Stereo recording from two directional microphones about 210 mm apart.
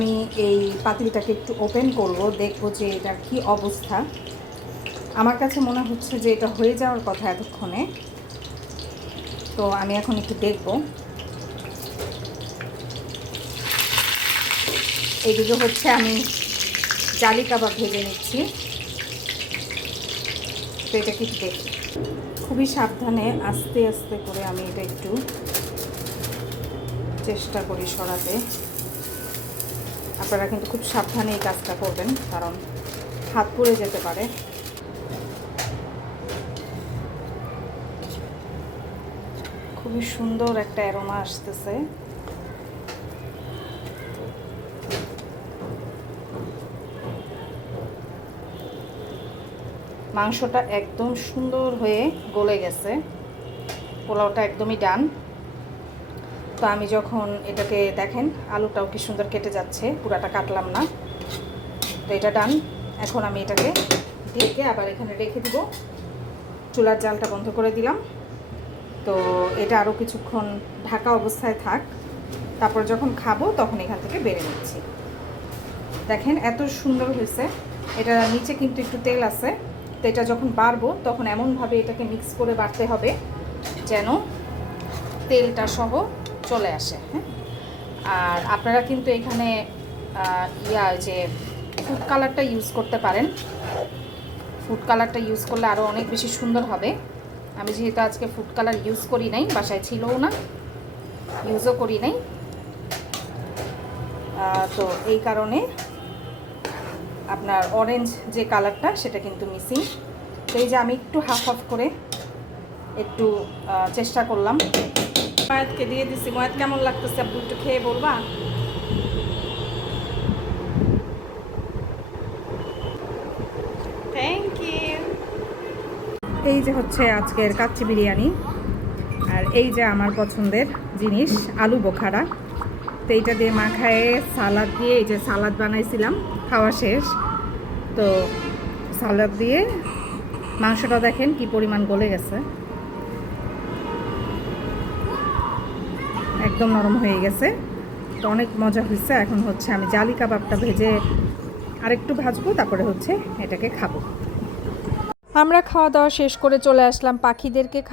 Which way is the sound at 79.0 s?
5° left (ahead or behind).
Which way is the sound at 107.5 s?
10° right (ahead or behind).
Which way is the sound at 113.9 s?
5° right (ahead or behind).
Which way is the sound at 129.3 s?
10° left (ahead or behind).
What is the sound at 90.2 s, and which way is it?
A woman's voice, 5° right (ahead or behind).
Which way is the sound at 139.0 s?
10° left (ahead or behind).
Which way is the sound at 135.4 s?
10° left (ahead or behind).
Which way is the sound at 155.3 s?
25° left (ahead or behind).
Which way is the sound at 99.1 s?
5° right (ahead or behind).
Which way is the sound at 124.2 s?
Centre (ahead or behind).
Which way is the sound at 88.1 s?
Centre (ahead or behind).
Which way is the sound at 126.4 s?
15° left (ahead or behind).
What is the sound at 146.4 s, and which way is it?
A woman's voice, 10° left (ahead or behind).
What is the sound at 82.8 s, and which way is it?
A woman's voice, 15° left (ahead or behind).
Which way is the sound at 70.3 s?
10° left (ahead or behind).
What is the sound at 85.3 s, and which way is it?
A woman's voice, centre (ahead or behind).